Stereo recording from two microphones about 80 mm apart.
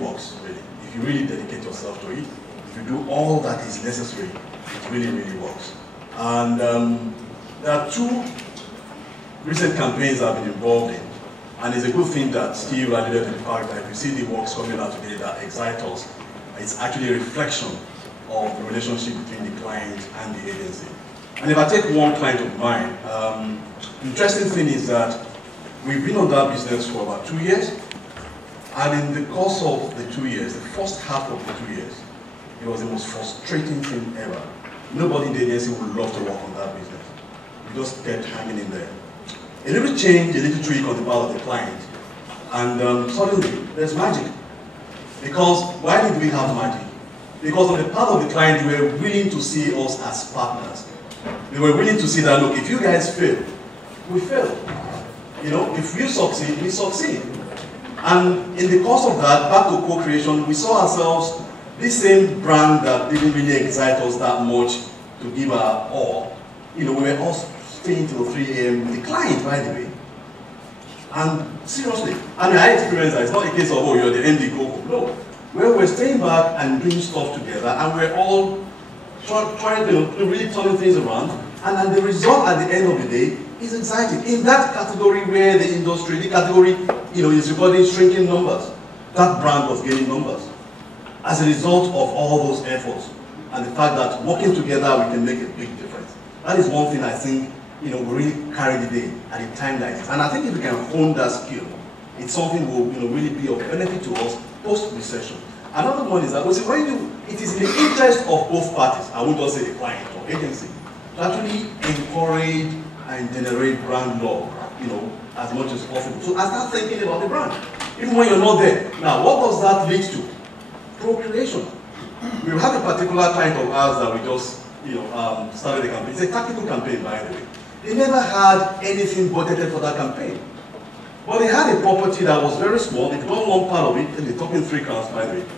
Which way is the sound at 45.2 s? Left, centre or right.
Centre.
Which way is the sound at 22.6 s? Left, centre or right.
Centre.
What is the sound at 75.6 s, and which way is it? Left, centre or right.
A man's voice, centre.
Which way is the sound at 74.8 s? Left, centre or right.
Centre.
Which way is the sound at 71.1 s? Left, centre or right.
Centre.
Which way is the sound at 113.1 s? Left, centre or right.
Centre.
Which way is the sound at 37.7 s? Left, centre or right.
Centre.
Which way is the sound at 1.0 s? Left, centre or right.
Centre.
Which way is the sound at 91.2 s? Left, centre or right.
Centre.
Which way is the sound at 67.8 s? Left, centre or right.
Centre.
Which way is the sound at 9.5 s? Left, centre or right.
Centre.